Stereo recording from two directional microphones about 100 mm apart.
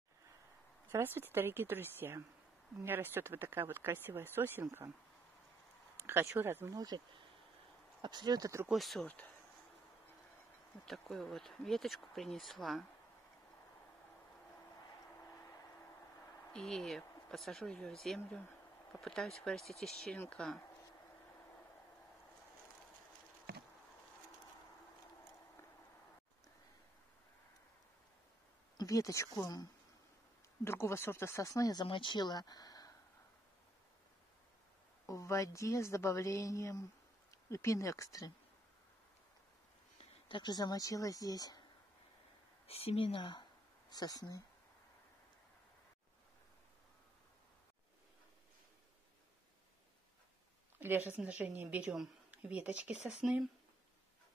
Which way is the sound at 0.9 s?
20° right (ahead or behind).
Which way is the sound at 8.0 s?
45° right (ahead or behind).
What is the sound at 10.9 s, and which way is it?
Speech, 5° left (ahead or behind).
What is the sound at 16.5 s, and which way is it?
Speech, 5° left (ahead or behind).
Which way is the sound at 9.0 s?
15° left (ahead or behind).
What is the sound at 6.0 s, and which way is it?
Speech, 20° right (ahead or behind).